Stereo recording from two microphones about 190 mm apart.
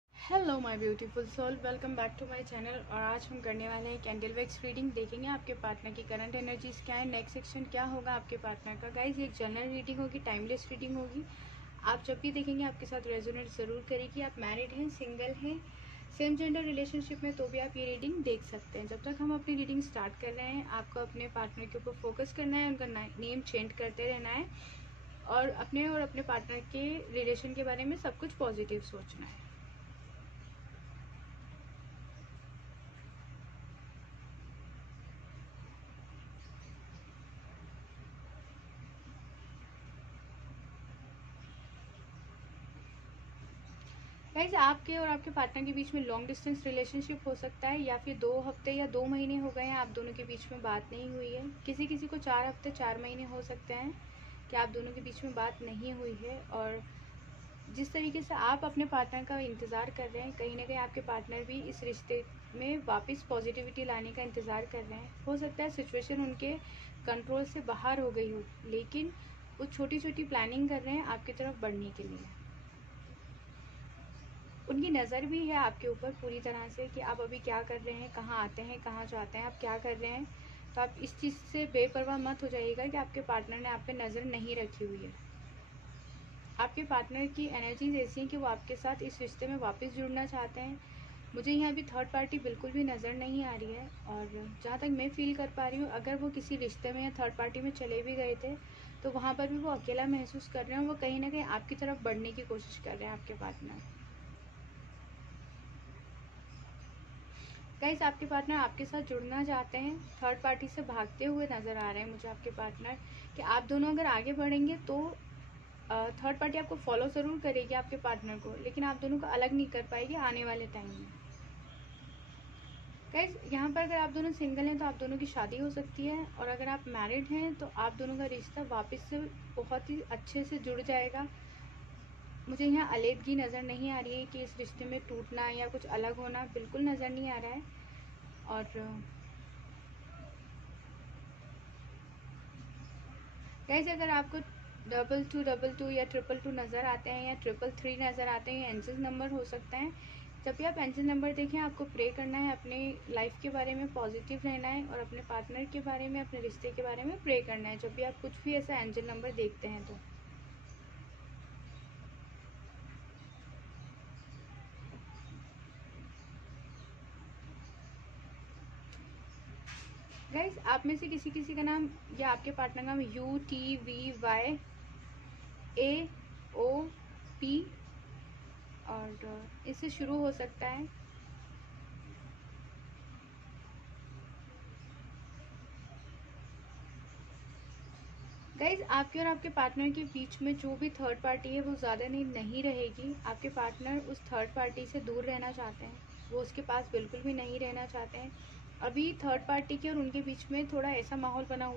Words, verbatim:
Hello my beautiful soul, welcome back to my channel. और आज हम करने वाले हैं कैंडल वैक्स रीडिंग। देखेंगे आपके पार्टनर की करंट एनर्जीज क्या है, नेक्स्ट सेक्शन क्या होगा आपके पार्टनर का। गाइस ये एक जनरल रीडिंग होगी, टाइमलेस रीडिंग होगी। आप जब भी देखेंगे आपके साथ रेजोनेट ज़रूर करेगी। आप मैरिड हैं, सिंगल हैं, सेम जेंडर रिलेशनशिप में, तो भी आप ये रीडिंग देख सकते हैं। जब तक हम अपनी रीडिंग स्टार्ट कर रहे हैं, आपको अपने पार्टनर के ऊपर फोकस करना है, उनका नेम चेंज करते रहना है और अपने और अपने पार्टनर के रिलेशन के बारे में सब कुछ पॉजिटिव सोचना है। गाइज आपके और आपके पार्टनर के बीच में लॉन्ग डिस्टेंस रिलेशनशिप हो सकता है, या फिर दो हफ्ते या दो महीने हो गए हैं आप दोनों के बीच में बात नहीं हुई है। किसी किसी को चार हफ्ते चार महीने हो सकते हैं कि आप दोनों के बीच में बात नहीं हुई है। और जिस तरीके से आप अपने पार्टनर का इंतज़ार कर रहे हैं, कहीं ना कहीं आपके पार्टनर भी इस रिश्ते में वापस पॉजिटिविटी लाने का इंतज़ार कर रहे हैं। हो सकता है सिचुएशन उनके कंट्रोल से बाहर हो गई हो, लेकिन वो छोटी छोटी प्लानिंग कर रहे हैं आपकी तरफ बढ़ने के लिए। उनकी नज़र भी है आपके ऊपर पूरी तरह से कि आप अभी क्या कर रहे हैं, कहाँ आते हैं, कहाँ जाते हैं, आप क्या कर रहे हैं। तो आप इस चीज़ से बेपरवाह मत हो जाइएगा कि आपके पार्टनर ने आप पे नज़र नहीं रखी हुई है। आपके पार्टनर की एनर्जीज ऐसी हैं कि वो आपके साथ इस रिश्ते में वापस जुड़ना चाहते हैं। मुझे यहाँ भी थर्ड पार्टी बिल्कुल भी नज़र नहीं आ रही है। और जहाँ तक मैं फील कर पा रही हूँ, अगर वो किसी रिश्ते में या थर्ड पार्टी में चले भी गए थे, तो वहाँ पर भी वो अकेला महसूस कर रहे हैं। वो कहीं ना कहीं आपकी तरफ बढ़ने की कोशिश कर रहे हैं आपके पार्टनर। गाइस आपके पार्टनर आपके साथ जुड़ना चाहते हैं, थर्ड पार्टी से भागते हुए नज़र आ रहे हैं मुझे आपके पार्टनर कि आप दोनों अगर आगे बढ़ेंगे तो थर्ड पार्टी आपको फॉलो ज़रूर करेगी आपके पार्टनर को, लेकिन आप दोनों को अलग नहीं कर पाएगी आने वाले टाइम में। गाइस यहाँ पर अगर आप दोनों सिंगल हैं तो आप दोनों की शादी हो सकती है, और अगर आप मैरिड हैं तो आप दोनों का रिश्ता वापस से बहुत ही अच्छे से जुड़ जाएगा। मुझे यहाँ अलग नज़र नहीं आ रही है कि इस रिश्ते में टूटना या कुछ अलग होना बिल्कुल नज़र नहीं आ रहा है। और गाइस अगर आपको डबल टू डबल टू या ट्रिपल टू नज़र आते हैं या ट्रिपल थ्री नज़र आते हैं, एंजल नंबर हो सकता है। जब भी आप एंजल नंबर देखें, आपको प्रे करना है, अपने लाइफ के बारे में पॉजिटिव रहना है और अपने पार्टनर के बारे में, अपने रिश्ते के बारे में प्रे करना है जब भी आप कुछ भी ऐसा एंजल नंबर देखते हैं तो। गाइस आप में से किसी किसी का नाम या आपके पार्टनर का नाम यू टी वी वाई ए ओ पी और इससे शुरू हो सकता है। गाइस आपके और आपके पार्टनर के बीच में जो भी थर्ड पार्टी है वो ज़्यादा नहीं नहीं रहेगी। आपके पार्टनर उस थर्ड पार्टी से दूर रहना चाहते हैं, वो उसके पास बिल्कुल भी नहीं रहना चाहते हैं। अभी थर्ड पार्टी के और उनके बीच में थोड़ा ऐसा माहौल बना हुआ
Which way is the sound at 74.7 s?
20° right (ahead or behind).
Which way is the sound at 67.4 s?
20° right (ahead or behind).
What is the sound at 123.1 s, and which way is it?
A woman's voice, 25° right (ahead or behind).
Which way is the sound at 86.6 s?
20° right (ahead or behind).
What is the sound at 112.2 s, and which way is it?
A woman's voice, 25° right (ahead or behind).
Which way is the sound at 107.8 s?
20° right (ahead or behind).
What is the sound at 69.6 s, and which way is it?
A woman's voice, 20° right (ahead or behind).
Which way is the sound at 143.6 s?
20° right (ahead or behind).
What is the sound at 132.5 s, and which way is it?
A woman's voice, 20° right (ahead or behind).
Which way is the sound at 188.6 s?
20° right (ahead or behind).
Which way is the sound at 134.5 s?
20° right (ahead or behind).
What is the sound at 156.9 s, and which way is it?
A woman's voice, 20° right (ahead or behind).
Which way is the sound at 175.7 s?
20° right (ahead or behind).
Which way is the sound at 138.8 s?
20° right (ahead or behind).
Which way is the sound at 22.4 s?
25° right (ahead or behind).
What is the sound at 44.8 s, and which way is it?
A woman's voice, 20° right (ahead or behind).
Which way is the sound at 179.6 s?
20° right (ahead or behind).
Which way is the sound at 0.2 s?
25° right (ahead or behind).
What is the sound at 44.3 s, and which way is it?
A woman's voice, 20° right (ahead or behind).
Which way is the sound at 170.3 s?
20° right (ahead or behind).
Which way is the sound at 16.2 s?
30° right (ahead or behind).